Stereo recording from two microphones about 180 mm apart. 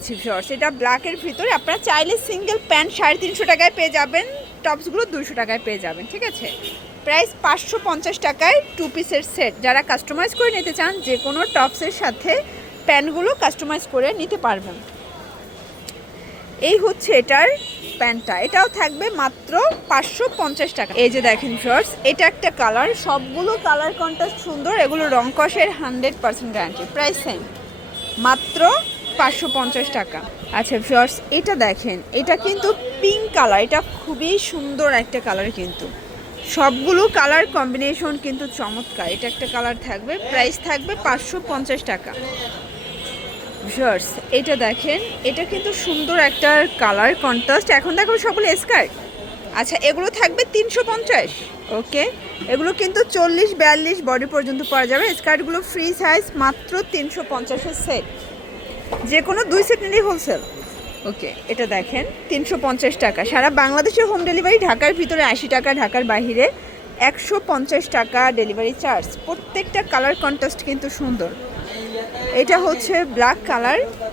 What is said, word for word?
এটা ব্ল্যাকের ভিতরে আপনারা চাইলে সিঙ্গেল প্যান্ট সাড়ে তিনশো টাকায় পেয়ে যাবেন, টপসগুলো দুশো টাকায় পেয়ে যাবেন। ঠিক আছে, প্রাইস পাঁচশো পঞ্চাশ টাকায় টু পিসের সেট। যারা কাস্টমাইজ করে নিতে চান যে কোনো টপসের সাথে প্যান্টগুলো কাস্টমাইজ করে নিতে পারবেন। এই হচ্ছে এটার প্যান্টটা, এটাও থাকবে মাত্র পাঁচশো পঞ্চাশ টাকা। এই যে দেখেন শর্টস, এটা একটা কালার, সবগুলো কালার কন্ট্রাস্ট সুন্দর, এগুলো রং কষের hundred percent guarantee. Price same, মাত্র পাঁচশো পঞ্চাশ টাকা। আচ্ছা শর্টস, এটা দেখেন, এটা কিন্তু পিঙ্ক কালার, এটা খুবই সুন্দর একটা কালার, কিন্তু সবগুলো কালার কম্বিনেশন কিন্তু চমৎকার। এটা একটা কালার থাকবে, প্রাইস থাকবে পাঁচশো পঞ্চাশ টাকা। শর্টস, এটা দেখেন, এটা কিন্তু সুন্দর একটা কালার কন্ট্রাস্ট। এখন দেখো সবগুলো স্কার্ট। আচ্ছা, এগুলো থাকবে তিনশো পঞ্চাশ। ওকে, এগুলো কিন্তু চল্লিশ বিয়াল্লিশ বডি পর্যন্ত পাওয়া যাবে। স্কার্টগুলো ফ্রি সাইজ, মাত্র তিনশো পঞ্চাশের সেট, যে কোনো দুই সেট নিলেই হোলসেল। ওকে, এটা দেখেন তিনশো পঞ্চাশ টাকা। সারা বাংলাদেশের হোম ডেলিভারি, ঢাকার ভিতরে আশি টাকা, ঢাকার বাইরে একশো পঞ্চাশ টাকা ডেলিভারি চার্জ। প্রত্যেকটা কালার কন্ট্রাস্ট কিন্তু সুন্দর। এটা হচ্ছে ব্ল্যাক কালার,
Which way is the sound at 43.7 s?
10° left (ahead or behind).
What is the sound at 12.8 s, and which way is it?
A woman's voice, 5° left (ahead or behind).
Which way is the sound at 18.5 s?
15° left (ahead or behind).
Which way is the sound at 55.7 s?
15° left (ahead or behind).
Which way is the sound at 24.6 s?
5° left (ahead or behind).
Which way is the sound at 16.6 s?
10° left (ahead or behind).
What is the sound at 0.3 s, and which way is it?
Speech, 10° left (ahead or behind).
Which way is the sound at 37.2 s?
5° left (ahead or behind).